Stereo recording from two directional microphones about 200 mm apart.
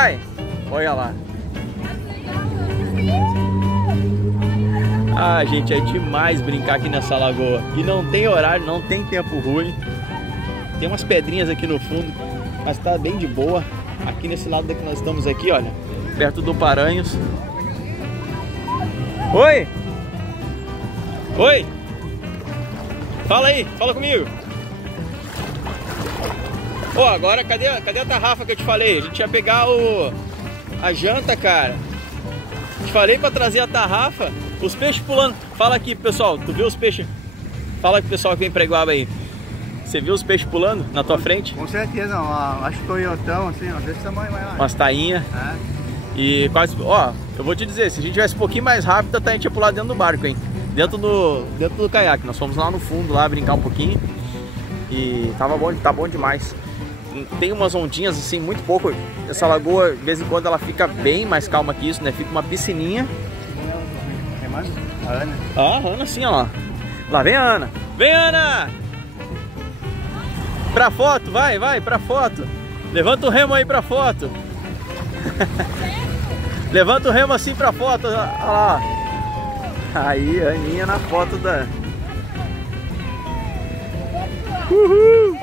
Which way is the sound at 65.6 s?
40° right (ahead or behind).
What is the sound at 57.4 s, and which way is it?
Speech, 25° right (ahead or behind).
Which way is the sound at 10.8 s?
35° right (ahead or behind).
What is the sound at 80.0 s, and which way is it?
Speech, 10° right (ahead or behind).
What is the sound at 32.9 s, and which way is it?
Speech, 40° right (ahead or behind).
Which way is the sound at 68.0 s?
30° right (ahead or behind).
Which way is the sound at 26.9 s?
45° right (ahead or behind).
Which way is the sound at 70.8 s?
20° right (ahead or behind).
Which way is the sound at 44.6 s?
25° right (ahead or behind).